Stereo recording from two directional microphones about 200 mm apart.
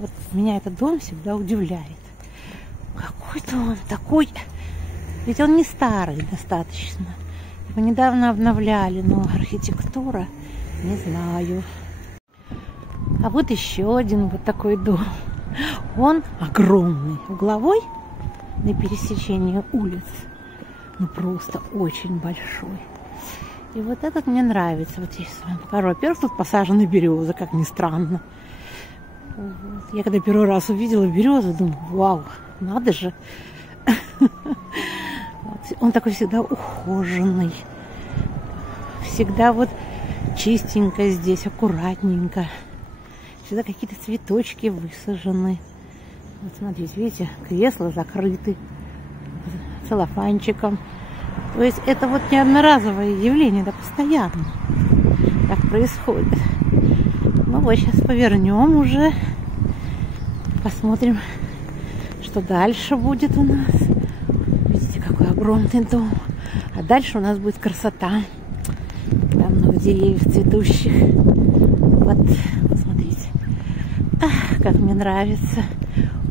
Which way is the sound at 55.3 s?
Centre (ahead or behind).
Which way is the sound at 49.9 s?
5° left (ahead or behind).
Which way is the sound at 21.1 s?
5° left (ahead or behind).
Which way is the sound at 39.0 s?
Centre (ahead or behind).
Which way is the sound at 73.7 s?
5° right (ahead or behind).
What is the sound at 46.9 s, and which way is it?
Speech, 10° left (ahead or behind).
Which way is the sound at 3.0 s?
Centre (ahead or behind).